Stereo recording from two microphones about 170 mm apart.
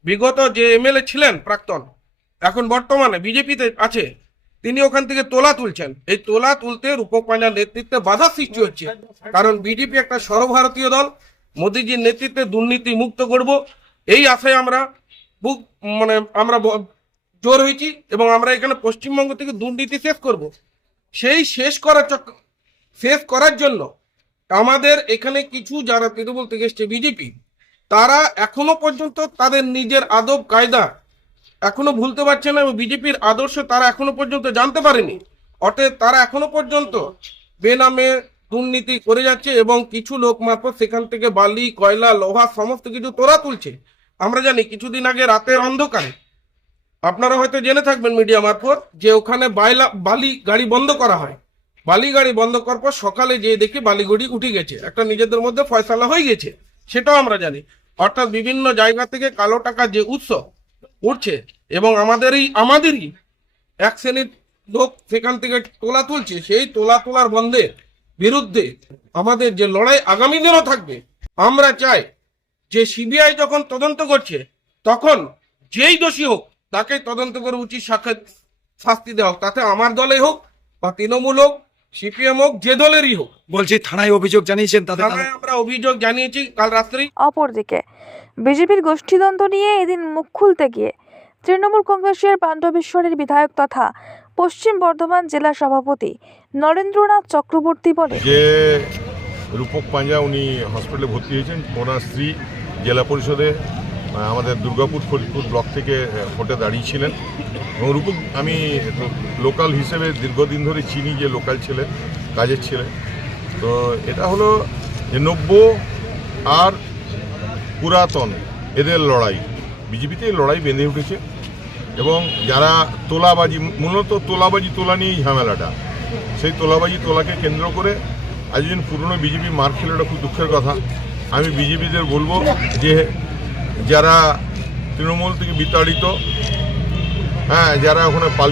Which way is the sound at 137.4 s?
10° right (ahead or behind).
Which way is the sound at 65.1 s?
20° right (ahead or behind).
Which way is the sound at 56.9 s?
5° right (ahead or behind).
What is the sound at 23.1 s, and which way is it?
A man's voice, 20° right (ahead or behind).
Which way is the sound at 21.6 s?
15° right (ahead or behind).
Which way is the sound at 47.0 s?
10° right (ahead or behind).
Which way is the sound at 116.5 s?
10° right (ahead or behind).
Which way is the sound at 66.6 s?
20° right (ahead or behind).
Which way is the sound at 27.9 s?
15° right (ahead or behind).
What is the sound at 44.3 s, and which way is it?
Speech, 15° right (ahead or behind).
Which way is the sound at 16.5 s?
20° right (ahead or behind).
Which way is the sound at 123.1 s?
10° right (ahead or behind).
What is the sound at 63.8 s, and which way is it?
A man's voice, 10° right (ahead or behind).